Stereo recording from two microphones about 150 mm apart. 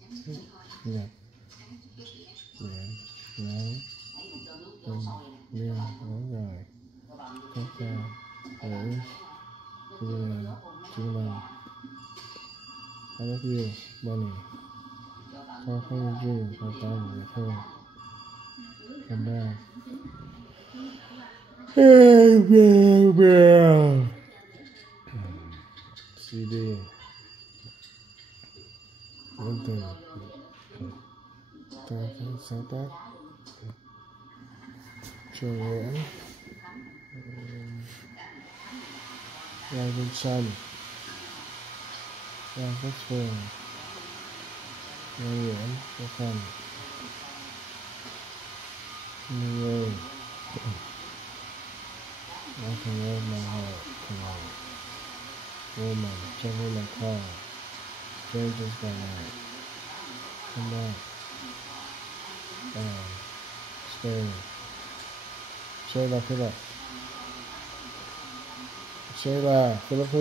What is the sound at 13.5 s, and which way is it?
Speech, 30° right (ahead or behind).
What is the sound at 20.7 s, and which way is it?
Music, 40° right (ahead or behind).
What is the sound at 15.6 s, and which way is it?
Speech, 35° right (ahead or behind).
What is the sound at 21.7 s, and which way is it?
Speech, 35° right (ahead or behind).